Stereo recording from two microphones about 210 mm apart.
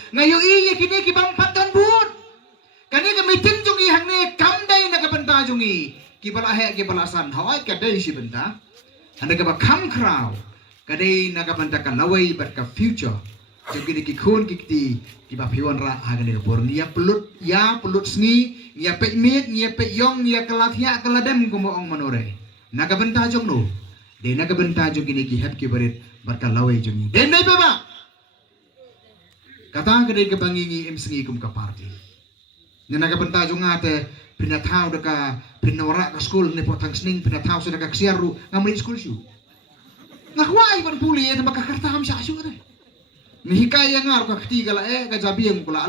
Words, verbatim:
Ngayon iya kini kibampatan bud. Kani kami tinjung i hang ne kamdai na kabanta jungi. Kibala he kibalasan hawai kadai si benta. Handa ka ba kam kraw. Kadai na kabanta ka lawai bat ka future. Jadi ki khon ki ti ki ba phiwan ra hagan ni bor ni ya pelut ya pelut sni ya pe mit ya pe yong ya kalathia kaladem ko mo ong manore. Na kabanta jong no. De na kabanta jong kini ki hep ki barit bat ka lawai jungi. Den dai ba. Kata kadai ke bangingi em sengi kum ka party. Nena ka benta junga te pina tau deka pina wara ka school ne potang sning pina tau sudah ka ksiaru ngamri school shu. Ngakwai ban puli e tamba ka kartam sha shu re. Ni hikaya ngar ka ketiga la e ka jabieng kula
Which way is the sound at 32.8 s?
60° left (ahead or behind).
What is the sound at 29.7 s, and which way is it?
Speech, 65° left (ahead or behind).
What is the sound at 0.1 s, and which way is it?
Speech, 60° left (ahead or behind).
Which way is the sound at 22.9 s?
65° left (ahead or behind).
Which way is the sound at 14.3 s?
60° left (ahead or behind).